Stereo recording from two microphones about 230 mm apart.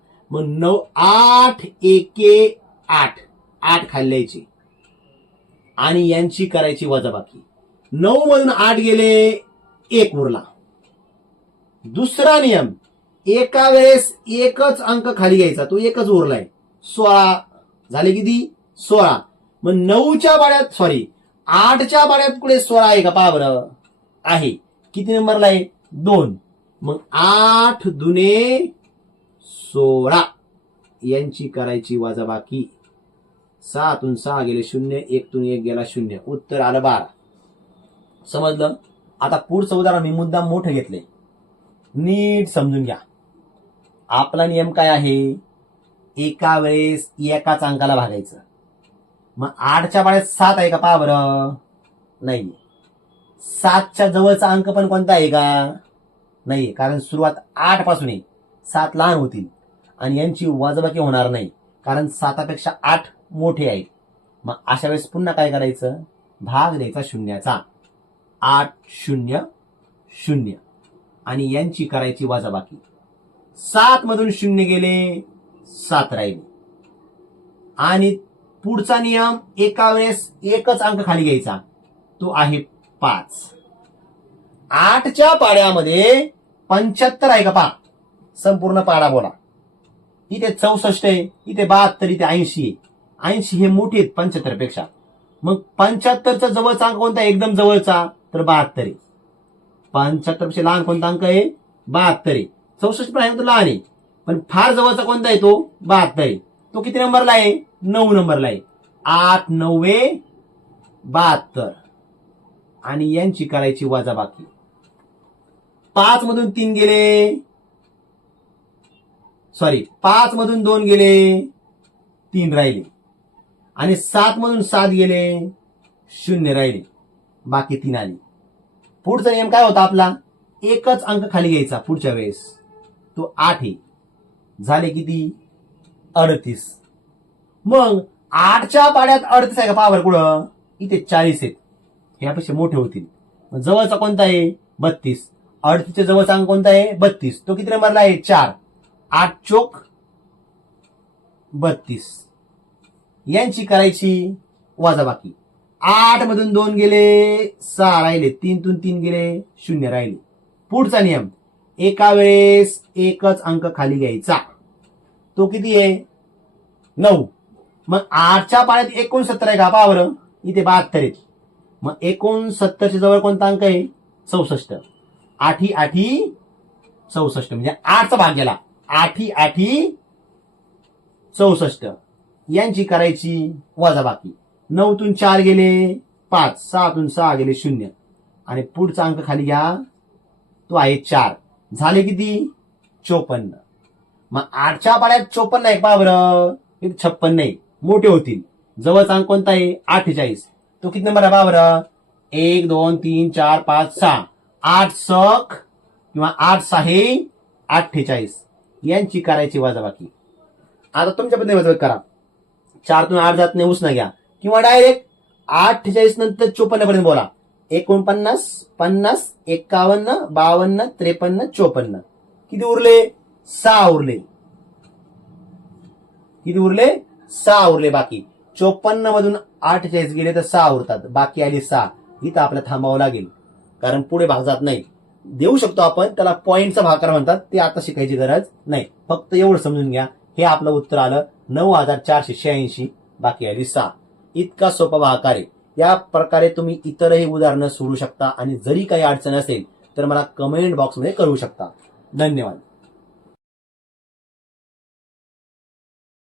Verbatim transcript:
मग नऊ आठ एके आठ आठ खाल्ल्याची आणि यांची करायची वजाबाकी. नऊ मधून आठ गेले एक उरला. दुसरा नियम, एका वेळेस एकच अंक खाली घ्यायचा, तो एकच उरलाय. सोळा झाले किती? सोळा. मग नऊच्या बाड्यात सॉरी आठच्या बाड्यात पुढे सोळा आहे का पहा बरं, आहे. किती नंबरला आहे? दोन. मग आठ दुने सोळा यांची करायची वजाबाकी. सहातून सहा गेले शून्य, एक तून एक गेला शून्य, उत्तर आलं बारा. समजलं? आता पुढचं उदाहरण मी मुद्दाम मोठं घेतलंय, नीट समजून घ्या. आपला नियम काय आहे? एका वेळेस एकाच अंकाला भागायचं. मग आठच्या बाळ्यात सात आहे का पहा बरं, नाही. सातच्या जवळचा अंक पण कोणता आहे का? नाही, कारण सुरुवात आठ पासून आहे. सात लहान होतील आणि यांची वजाबाकी होणार नाही, कारण सातापेक्षा आठ मोठे आहे. मग अशा वेळेस पुन्हा काय करायचं? भाग द्यायचा शून्याचा. आठ शून्य शून्य आणि यांची करायची वजाबाकी. सात मधून शून्य गेले, सात राहिले. आणि पुढचा नियम, एका वेळेस एकच अंक खाली घ्यायचा, तो आहे पाच. आठच्या पाड्यामध्ये पंच्याहत्तर आहे का पहा, संपूर्ण पाडा बोला. इथे चौसष्ट आहे, इथे बहात्तर, इथे ऐंशी आहे. ऐंशी हे मोठे आहेत पंच्याहत्तर पेक्षा. मग पंच्याहत्तरचा जवळचा अंक कोणता? एकदम जवळचा तर बहात्तर आहे. पंच्याहत्तर पेक्षा लहान कोणता अंक आहे? बहात्तर आहे. चौसष्ट पण आहे तो लहान आहे, पण फार जवळचा कोणता आहे? तो बहात्तर आहे. तो किती नंबरला आहे? नऊ नंबरला आहे. आठ नव्वे बहात्तर आणि यांची करायची वजाबाकी. पाच मधून तीन गेले, सॉरी पाच मधून दोन गेले, तीन राहिले. आणि सात मधून सात गेले, शून्य राहिले, बाकी तीन आली. पुढचा नियम काय होता आपला? एकच अंक खाली घ्यायचा पुढच्या वेळेस, तो आठ आहे. झाले किती? अडतीस. मग आठच्या पाड्यात अडतीस आहे का पहा बरं कुठं? इथे चाळीस आहेत, यापेक्षा मोठे होतील. मग जवळचा कोणता आहे? बत्तीस. अडतीसच्या जवळचा अंक कोणता आहे? बत्तीस. तो किती नंबरला आहे? चार. आठ चोक बत्तीस यांची करायची वजाबाकी. आठ मधून दोन गेले, सहा राहिले. तीनतून तीन गेले, शून्य राहिले. पुढचा नियम, एका वेळेस एकच अंक खाली घ्यायचा, तो किती आहे? नऊ. मग आठच्या पाड्यात एकोणसत्तर आहे का पहा बरं, इथे बहात्तर आहेत. मग एकोणसत्तरच्या जवळ कोणता अंक आहे? चौसष्ट. आठी आठी चौसष्ट म्हणजे आठचा भाग गेला. आठी आठी चौसष्ट यांची करायची वजाबाकी. नऊतून चार गेले, पाच. सहातून सहा गेले, शून्य. आणि पुढचा अंक खाली घ्या, तो आहे चार. झाले किती? चोपन्न. मग आठच्या पाड्यात चोपन्न आहे पहा बरं, इथे छप्पन्न नाही, मोठे होतील. जवळचा अंक कोणता आहे? अठ्ठेचाळीस. तो किती नंबर आहे पहा बरं? एक दोन तीन चार पाच सहा. आठ सख किंवा आठ सहा अठ्ठेचाळीस यांची करायची वजाबाकी. आता तुमच्या पद्धतीने करा. चारतून आठ जात नाही, उसना घ्या, किंवा डायरेक्ट अठ्ठेचाळीस नंतर चोपन्न पर्यंत बोला. एकोणपन्नास, पन्नास, एक्कावन्न, बावन्न, त्रेपन्न, चोपन्न. किती उरले? सहा उरले. किती उरले? सहा उरले. बाकी चोपन्न मधून अठ्ठेचाळीस गेले तर सहा उरतात, बाकी आली सहा. इथं आपल्याला थांबावं लागेल, कारण पुढे भाग जात नाही. देऊ शकतो आपण, त्याला पॉईंटचा भागाकार म्हणतात, ते आता शिकायची गरज नाही. फक्त एवढं समजून घ्या, हे आपलं उत्तर आलं नऊ हजार चारशे शहाऐंशी, बाकी आली सहा. इतका सोपा भागाकार आहे. या प्रकारे तुम्ही इतरही उदाहरणं सोडू शकता, आणि जरी काही अडचण असेल तर मला कमेंट बॉक्समध्ये कळवू शकता. धन्यवाद.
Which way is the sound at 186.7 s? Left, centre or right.
Centre.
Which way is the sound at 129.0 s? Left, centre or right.
Centre.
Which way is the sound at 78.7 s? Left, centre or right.
Centre.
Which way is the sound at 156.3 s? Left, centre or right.
Centre.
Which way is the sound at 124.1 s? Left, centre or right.
Centre.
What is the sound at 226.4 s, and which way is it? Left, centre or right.
Speech, centre.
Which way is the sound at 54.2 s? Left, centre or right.
Centre.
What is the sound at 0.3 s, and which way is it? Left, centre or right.
Speech, left.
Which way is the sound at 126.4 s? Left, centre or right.
Centre.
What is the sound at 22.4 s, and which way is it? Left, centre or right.
Speech, left.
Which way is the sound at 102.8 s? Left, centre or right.
Centre.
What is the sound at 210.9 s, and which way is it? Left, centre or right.
Speech, centre.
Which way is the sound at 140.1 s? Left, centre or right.
Centre.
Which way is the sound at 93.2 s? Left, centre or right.
Centre.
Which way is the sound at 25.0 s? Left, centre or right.
Centre.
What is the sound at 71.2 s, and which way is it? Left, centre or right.
Speech, centre.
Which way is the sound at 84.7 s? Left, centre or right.
Left.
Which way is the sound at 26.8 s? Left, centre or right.
Centre.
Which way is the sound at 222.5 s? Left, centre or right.
Centre.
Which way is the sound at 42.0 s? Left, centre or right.
Centre.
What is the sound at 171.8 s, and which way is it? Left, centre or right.
Speech, centre.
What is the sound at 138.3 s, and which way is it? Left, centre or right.
Speech, centre.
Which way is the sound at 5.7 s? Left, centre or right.
Left.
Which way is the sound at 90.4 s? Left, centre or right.
Centre.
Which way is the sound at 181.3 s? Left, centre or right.
Centre.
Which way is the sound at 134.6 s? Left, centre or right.
Centre.